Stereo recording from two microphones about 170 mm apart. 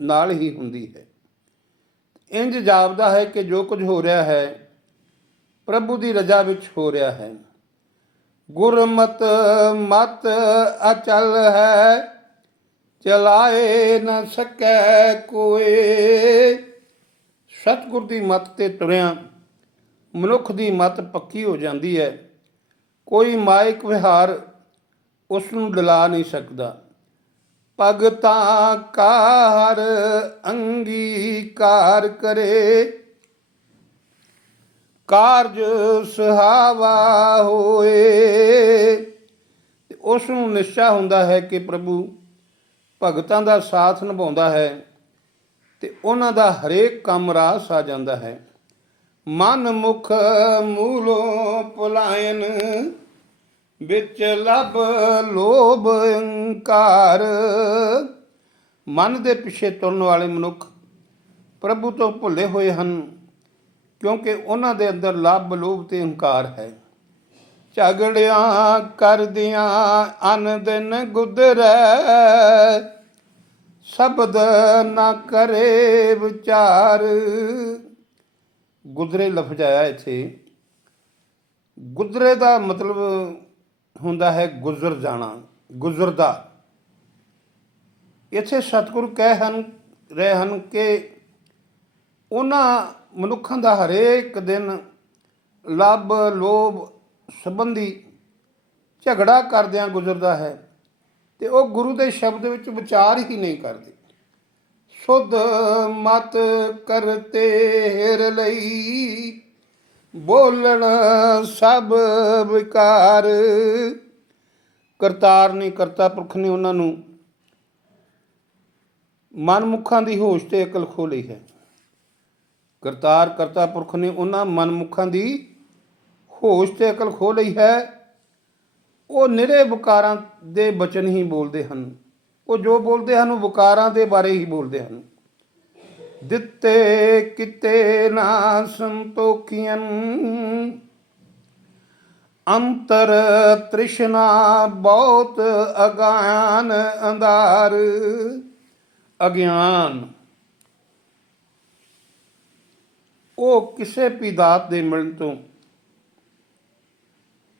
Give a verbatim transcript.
ਨਾਲ ਹੀ ਹੁੰਦੀ ਹੈ। ਇੰਜ ਜਾਪਦਾ ਹੈ ਕਿ ਜੋ ਕੁਝ ਹੋ ਰਿਹਾ ਹੈ ਪ੍ਰਭੂ ਦੀ ਰਜ਼ਾ ਵਿੱਚ ਹੋ ਰਿਹਾ ਹੈ। ਗੁਰਮਤ ਮਤ ਅਚਲ ਹੈ, ਚਲਾਏ ਨਾ ਸਕੈ ਕੋਏ। ਸਤਿਗੁਰ ਦੀ ਮੱਤ 'ਤੇ ਤੁਰਿਆ ਮਨੁੱਖ ਦੀ ਮੱਤ ਪੱਕੀ ਹੋ ਜਾਂਦੀ ਹੈ। ਕੋਈ ਮਾਇਕ ਵਿਹਾਰ ਉਸ ਨੂੰ ਡਲਾ ਨਹੀਂ ਸਕਦਾ। ਭਗਤਾਂ ਕਾ ਹਰ ਅੰਗੀਕਾਰ ਕਰੇ, ਕਾਰਜ ਸੁਹਾਵਾ ਹੋਏ। ਉਸ ਨੂੰ ਨਿਸ਼ਚਾ ਹੁੰਦਾ ਹੈ ਕਿ ਪ੍ਰਭੂ ਭਗਤਾਂ ਦਾ ਸਾਥ ਨਿਭਾਉਂਦਾ ਹੈ ਅਤੇ ਉਹਨਾਂ ਦਾ ਹਰੇਕ ਕੰਮ ਰਾਸ ਆ ਜਾਂਦਾ ਹੈ। ਮਨ ਮੁਖ ਮੂਲੋਂ ਪੁਲਾਇਨ, ਵਿੱਚ ਲੱਭ ਲੋਭ ਅਹੰਕਾਰ। ਮਨ ਦੇ ਪਿੱਛੇ ਤੁਰਨ ਵਾਲੇ ਮਨੁੱਖ ਪ੍ਰਭੂ ਤੋਂ ਭੁੱਲੇ ਹੋਏ ਹਨ, ਕਿਉਂਕਿ ਉਹਨਾਂ ਦੇ ਅੰਦਰ ਲੱਭ ਲੋਭ ਅਤੇ ਹੰਕਾਰ ਹੈ। ਝਗੜਿਆਂ ਕਰਦਿਆਂ ਅਨ ਦਿਨ ਗੁਜ਼ਰੈ, ਸ਼ਬਦ ਨਾ ਕਰੇ ਵਿਚਾਰ। ਗੁਜ਼ਰੇ ਲਫ਼ਜ਼ ਆਇਆ ਇੱਥੇ। ਗੁਜ਼ਰੇ ਦਾ ਮਤਲਬ ਹੁੰਦਾ ਹੈ ਗੁਜ਼ਰ ਜਾਣਾ, ਗੁਜ਼ਰਦਾ। ਇੱਥੇ ਸਤਿਗੁਰੂ ਕਹਿ ਹਨ ਰਹੇ ਹਨ ਕਿ ਉਹਨਾਂ ਮਨੁੱਖਾਂ ਦਾ ਹਰੇਕ ਦਿਨ ਲੱਭ ਲੋਭ ਸੰਬੰਧੀ ਝਗੜਾ ਕਰਦਿਆਂ ਗੁਜ਼ਰਦਾ ਹੈ ਅਤੇ ਉਹ ਗੁਰੂ ਦੇ ਸ਼ਬਦ ਵਿੱਚ ਵਿਚਾਰ ਹੀ ਨਹੀਂ ਕਰਦੇ। ਸੁਧ ਮਤ ਕਰਤੇ ਹਿਰ ਲਈ, ਬੋਲਣ ਸਭ ਵਿਕਾਰ। ਕਰਤਾਰ ਨੇ, ਕਰਤਾ ਪੁਰਖ ਨੇ ਉਹਨਾਂ ਨੂੰ ਮਨਮੁੱਖਾਂ ਦੀ ਹੋਸ਼ ਤੇ ਅਕਲ ਖੋਹ ਲਈ ਹੈ। ਕਰਤਾਰ ਕਰਤਾ ਪੁਰਖ ਨੇ ਉਹਨਾਂ ਮਨਮੁੱਖਾਂ ਦੀ ਹੋਸ਼ ਤੇ ਅਕਲ ਖੋਹ ਲਈ ਹੈ। ਉਹ ਨਿਰੇ ਵਿਕਾਰਾਂ ਦੇ ਬਚਨ ਹੀ ਬੋਲਦੇ ਹਨ। ਉਹ ਜੋ ਬੋਲਦੇ ਹਨ ਉਹ ਵਿਕਾਰਾਂ ਦੇ ਬਾਰੇ ਹੀ ਬੋਲਦੇ ਹਨ। ਦਿੱਤੇ ਕਿਤੇ ਨਾ ਸੰਤੋਖੀਆਂ, ਅੰਤਰ ਤ੍ਰਿਸ਼ਨਾ ਬਹੁਤ ਅਗਿਆਨ ਅੰਧਾਰ। ਅਗਿਆਨ ਉਹ ਕਿਸੇ ਵੀ ਦਾਤ ਦੇ ਮਿਲਣ ਤੋਂ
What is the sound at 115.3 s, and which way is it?
Speech, 25° right (ahead or behind).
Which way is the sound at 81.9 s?
25° right (ahead or behind).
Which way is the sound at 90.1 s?
25° right (ahead or behind).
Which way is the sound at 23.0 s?
25° right (ahead or behind).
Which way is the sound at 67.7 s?
25° right (ahead or behind).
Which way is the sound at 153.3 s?
25° right (ahead or behind).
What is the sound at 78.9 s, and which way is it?
Music, 25° right (ahead or behind).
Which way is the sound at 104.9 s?
30° right (ahead or behind).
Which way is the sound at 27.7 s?
25° right (ahead or behind).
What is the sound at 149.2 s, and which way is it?
Speech, 30° right (ahead or behind).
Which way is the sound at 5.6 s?
25° right (ahead or behind).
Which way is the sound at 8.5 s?
25° right (ahead or behind).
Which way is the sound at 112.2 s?
20° right (ahead or behind).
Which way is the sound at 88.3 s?
25° right (ahead or behind).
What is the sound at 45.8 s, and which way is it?
Music, 25° right (ahead or behind).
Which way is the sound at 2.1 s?
25° right (ahead or behind).